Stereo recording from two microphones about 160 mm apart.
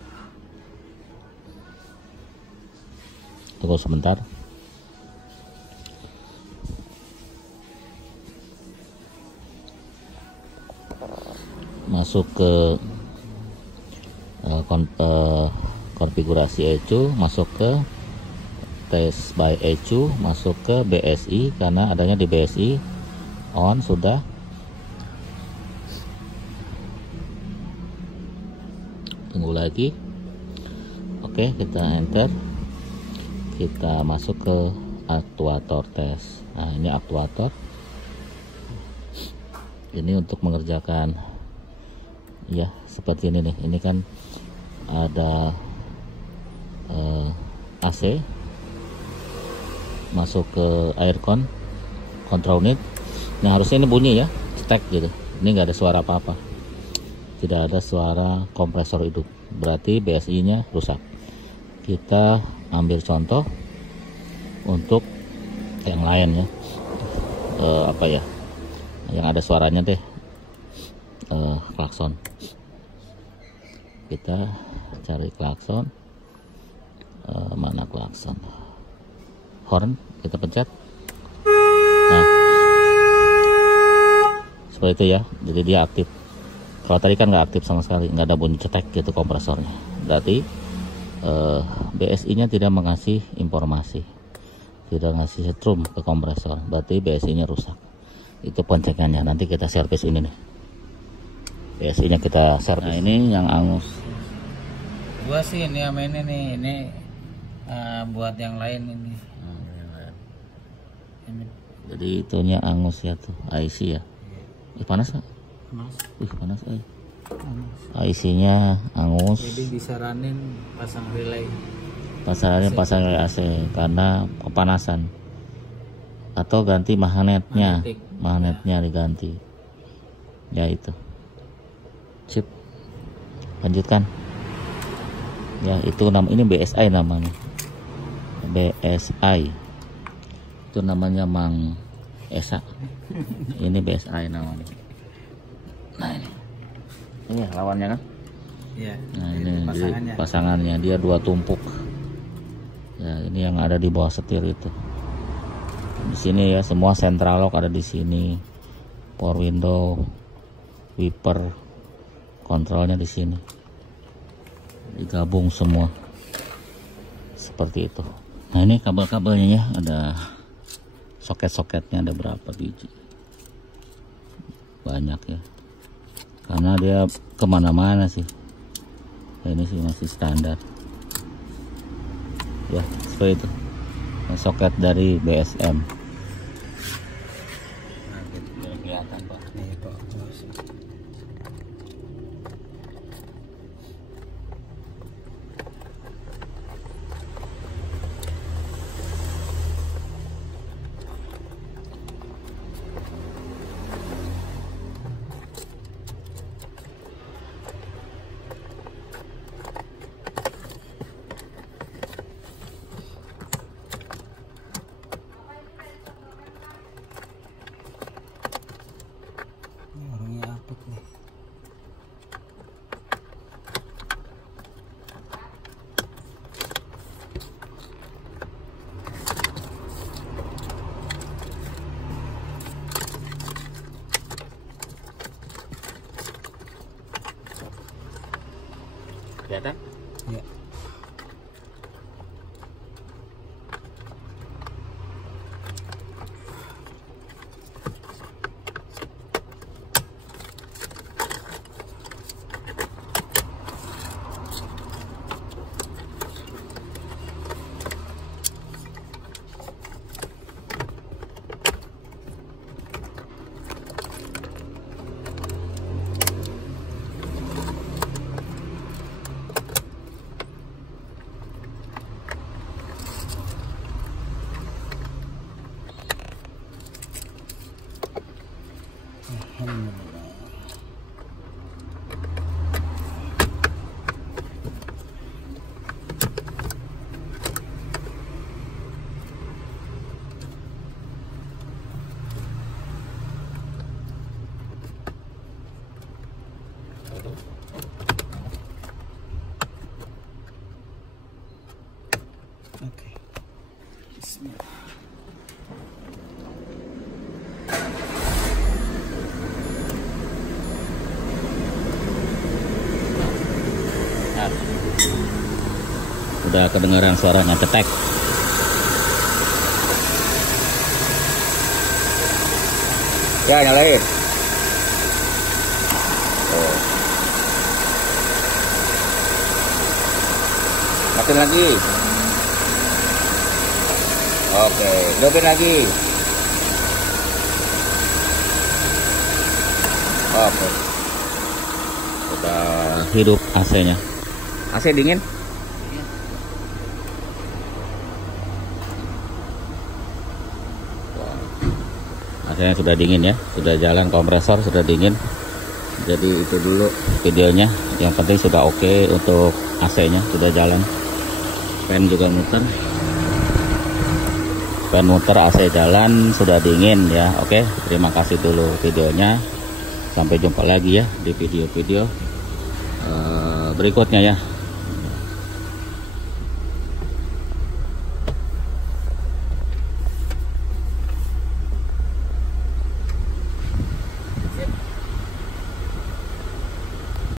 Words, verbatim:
Tunggu sebentar. Masuk ke uh, kon uh, konfigurasi E C U, masuk ke test by E C U, masuk ke B S I karena adanya di B S I on sudah. Tunggu lagi. Oke, kita enter. Kita masuk ke aktuator tes. Nah, ini aktuator. Ini untuk mengerjakan ya seperti ini nih. Ini kan ada eh, A C, masuk ke aircon control unit. Nah, harusnya ini bunyi ya, cetek gitu. Ini nggak ada suara apa-apa, tidak ada suara kompresor hidup, berarti B S I nya rusak. Kita ambil contoh untuk yang lain ya, e, apa ya yang ada suaranya deh, e, klakson. Kita cari klakson, e, mana klakson, horn, kita pencet. Nah, seperti itu ya, jadi dia aktif. Kalau tadi kan nggak aktif sama sekali, nggak ada bunyi cetek gitu kompresornya, berarti Uh, B S I nya tidak mengasih informasi, tidak ngasih strum ke kompresor, berarti B S I nya rusak. Itu pengecekannya. Nanti kita servis ini nih, B S I nya kita servis. Nah, ini yang angus gua sih ini sama ini nih, ini uh, buat yang lain ini. Hmm, yang lain. Ini jadi itunya angus ya tuh, I C ya. Ih, panas nggak? Panas. Ih, panas eh. I C nya angus, jadi disaranin pasang relay, pasarannya pasang relay A C karena kepanasan, atau ganti magnetnya, Magnetik. magnetnya ya. diganti ya. Itu chip, lanjutkan ya. Itu nama ini B S I namanya, B S I itu namanya Mang Esa. Ini B S I namanya. Nah, ini ini lawannya kan? Iya. Nah, ini pasangannya. pasangannya dia dua tumpuk. Ya, ini yang ada di bawah setir itu. Di sini ya, semua central lock ada di sini. Power window, wiper, kontrolnya di sini. Digabung semua. Seperti itu. Nah, ini kabel-kabelnya ya, ada soket-soketnya ada berapa biji? Banyak ya. Karena dia kemana-mana sih. Nah, ini sih masih standar ya, seperti itu. Soket dari B S M. Nah, kelihatan Pak. Nih Pak. Kelihatan? Ya. Oke. Bismillah. Udah kedengaran suaranya cetek. Ya, nyalain. Oh. Matiin lagi. Oke, hidupin lagi. Oke. Udah hidup A C-nya. A C dingin? A C-nya sudah dingin ya, sudah jalan kompresor, sudah dingin. Jadi itu dulu videonya. Yang penting sudah oke untuk A C-nya, sudah jalan. Fan juga muter. Fan muter, A C jalan, sudah dingin ya. Oke, terima kasih dulu videonya. Sampai jumpa lagi ya di video-video uh, berikutnya ya.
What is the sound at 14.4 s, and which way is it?
Speech, 55° right (ahead or behind).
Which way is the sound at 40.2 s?
60° right (ahead or behind).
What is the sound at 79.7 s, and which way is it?
Speech, 60° right (ahead or behind).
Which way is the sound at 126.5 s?
45° left (ahead or behind).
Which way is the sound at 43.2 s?
55° right (ahead or behind).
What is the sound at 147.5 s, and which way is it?
Speech, 10° right (ahead or behind).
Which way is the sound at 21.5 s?
55° right (ahead or behind).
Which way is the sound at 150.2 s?
35° left (ahead or behind).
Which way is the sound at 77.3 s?
50° right (ahead or behind).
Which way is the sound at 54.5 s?
35° left (ahead or behind).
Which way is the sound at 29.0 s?
30° left (ahead or behind).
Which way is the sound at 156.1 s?
45° left (ahead or behind).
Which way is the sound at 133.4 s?
45° left (ahead or behind).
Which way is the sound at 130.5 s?
45° left (ahead or behind).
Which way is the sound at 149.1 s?
25° left (ahead or behind).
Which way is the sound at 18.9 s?
55° right (ahead or behind).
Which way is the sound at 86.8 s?
55° right (ahead or behind).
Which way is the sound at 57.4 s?
55° right (ahead or behind).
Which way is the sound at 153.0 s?
30° left (ahead or behind).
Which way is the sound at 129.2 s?
45° left (ahead or behind).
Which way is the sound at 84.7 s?
40° left (ahead or behind).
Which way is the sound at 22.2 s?
45° left (ahead or behind).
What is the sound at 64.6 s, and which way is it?
Speech, 55° right (ahead or behind).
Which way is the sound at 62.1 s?
50° right (ahead or behind).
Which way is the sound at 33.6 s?
55° right (ahead or behind).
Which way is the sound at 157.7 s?
45° left (ahead or behind).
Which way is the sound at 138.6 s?
45° left (ahead or behind).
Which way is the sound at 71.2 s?
55° right (ahead or behind).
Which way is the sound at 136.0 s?
45° left (ahead or behind).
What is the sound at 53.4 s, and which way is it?
Speech, 55° right (ahead or behind).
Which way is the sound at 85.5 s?
40° left (ahead or behind).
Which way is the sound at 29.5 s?
35° left (ahead or behind).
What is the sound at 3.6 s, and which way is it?
Speech, 55° right (ahead or behind).